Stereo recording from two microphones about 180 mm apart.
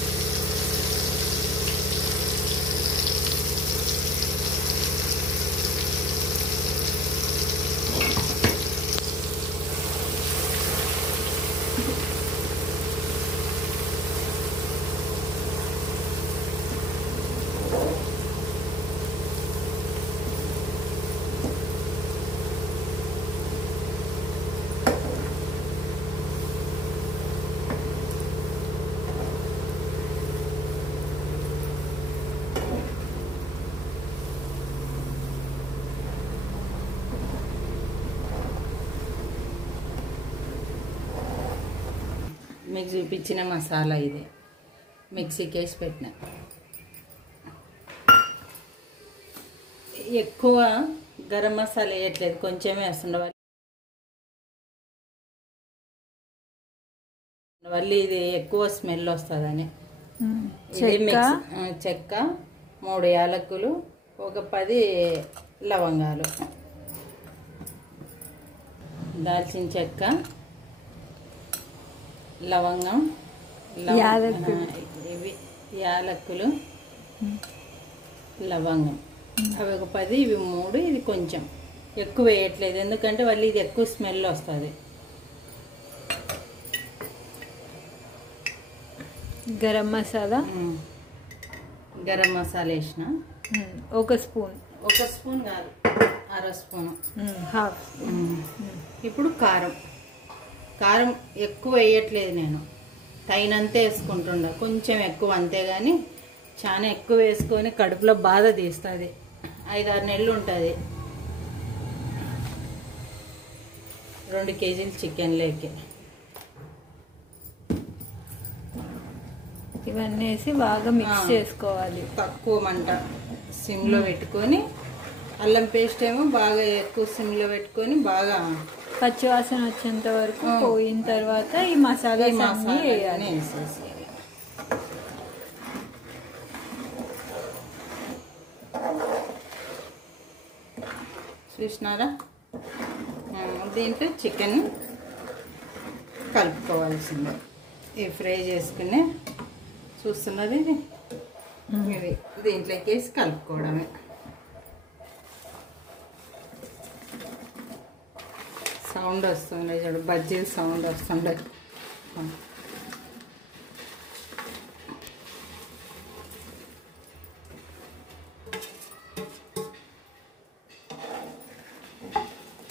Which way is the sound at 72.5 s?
30° right (ahead or behind).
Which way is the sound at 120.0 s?
10° left (ahead or behind).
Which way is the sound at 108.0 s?
55° right (ahead or behind).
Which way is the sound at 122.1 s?
35° right (ahead or behind).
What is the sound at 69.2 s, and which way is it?
A woman's voice, 30° right (ahead or behind).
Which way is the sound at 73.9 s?
10° left (ahead or behind).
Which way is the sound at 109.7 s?
40° right (ahead or behind).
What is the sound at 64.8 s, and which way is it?
Speech, 15° right (ahead or behind).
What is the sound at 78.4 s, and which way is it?
A woman's voice, 30° right (ahead or behind).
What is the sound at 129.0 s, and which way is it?
A woman's voice, 15° left (ahead or behind).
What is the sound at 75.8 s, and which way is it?
A woman's voice, 30° right (ahead or behind).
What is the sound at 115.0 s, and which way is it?
Speech, 35° right (ahead or behind).